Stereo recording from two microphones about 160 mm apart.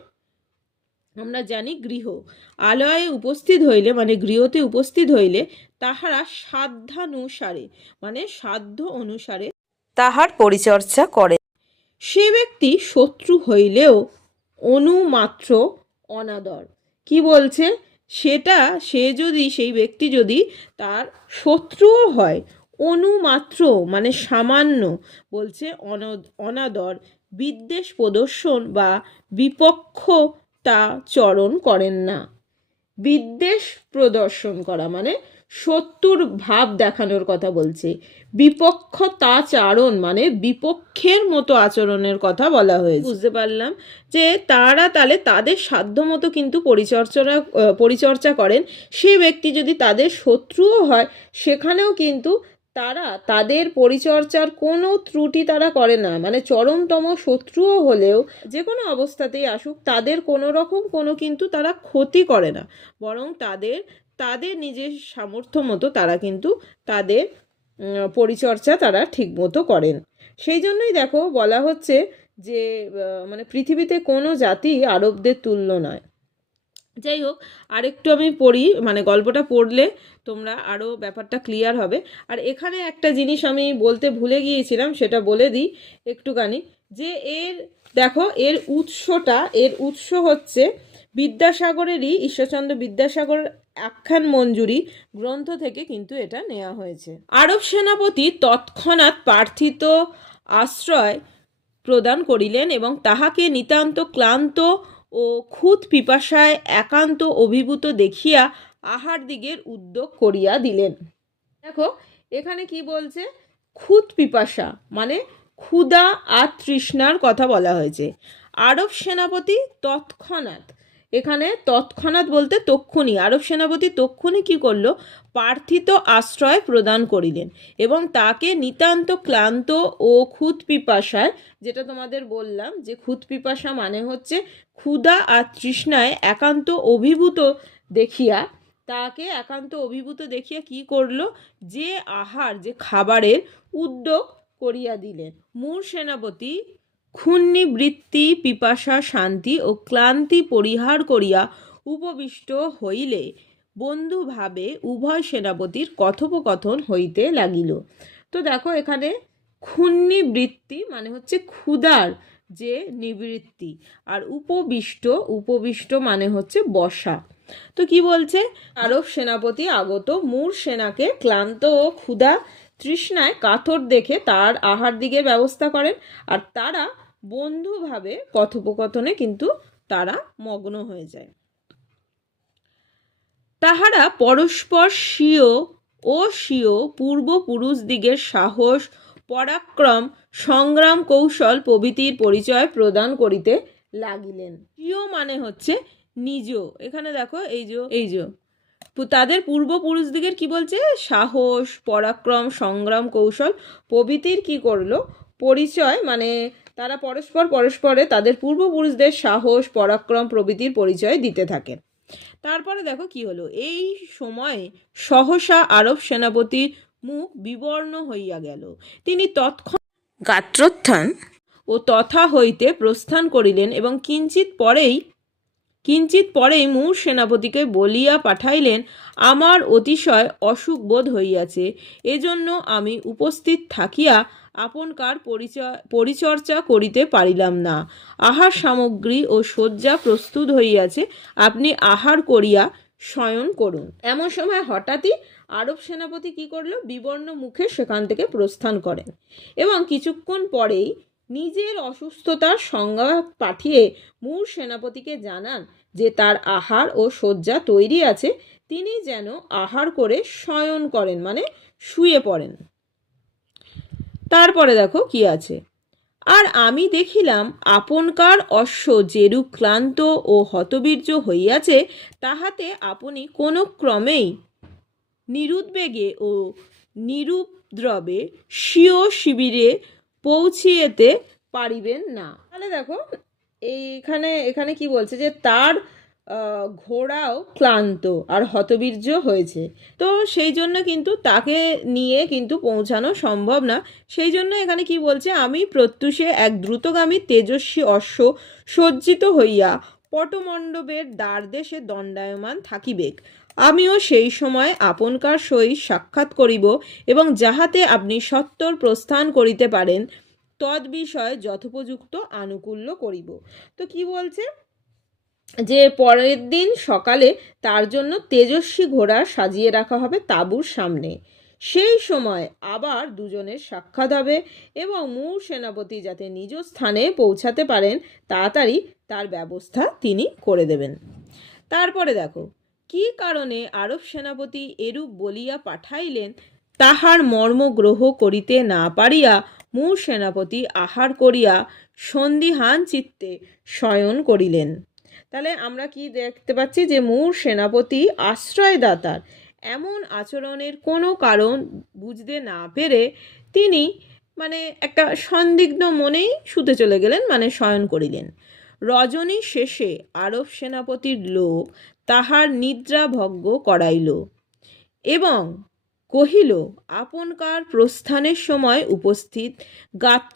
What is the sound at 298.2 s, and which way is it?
Speech, 80° left.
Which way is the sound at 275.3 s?
50° left (ahead or behind).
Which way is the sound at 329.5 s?
35° left (ahead or behind).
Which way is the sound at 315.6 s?
40° left (ahead or behind).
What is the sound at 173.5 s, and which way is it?
Speech, 45° left (ahead or behind).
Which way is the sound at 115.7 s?
55° left (ahead or behind).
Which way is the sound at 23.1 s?
50° left (ahead or behind).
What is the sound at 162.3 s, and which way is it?
Speech, 60° left (ahead or behind).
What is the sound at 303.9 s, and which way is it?
Speech, 45° left (ahead or behind).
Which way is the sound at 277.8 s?
45° left (ahead or behind).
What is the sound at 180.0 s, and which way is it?
Speech, 35° left (ahead or behind).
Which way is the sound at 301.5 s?
45° left (ahead or behind).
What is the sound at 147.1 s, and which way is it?
A woman's voice, 65° left (ahead or behind).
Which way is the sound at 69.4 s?
45° left (ahead or behind).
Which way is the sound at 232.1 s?
40° left (ahead or behind).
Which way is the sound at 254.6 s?
40° left (ahead or behind).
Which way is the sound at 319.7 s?
50° left (ahead or behind).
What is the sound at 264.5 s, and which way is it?
A woman's voice, 35° left (ahead or behind).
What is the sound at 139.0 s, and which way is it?
Speech, 55° left (ahead or behind).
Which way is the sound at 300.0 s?
45° left (ahead or behind).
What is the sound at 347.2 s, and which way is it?
A woman's voice, 60° left (ahead or behind).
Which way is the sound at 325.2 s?
50° left (ahead or behind).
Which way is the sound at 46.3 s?
50° left (ahead or behind).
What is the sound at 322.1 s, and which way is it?
Speech, 50° left (ahead or behind).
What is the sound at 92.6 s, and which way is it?
A woman's voice, 35° left (ahead or behind).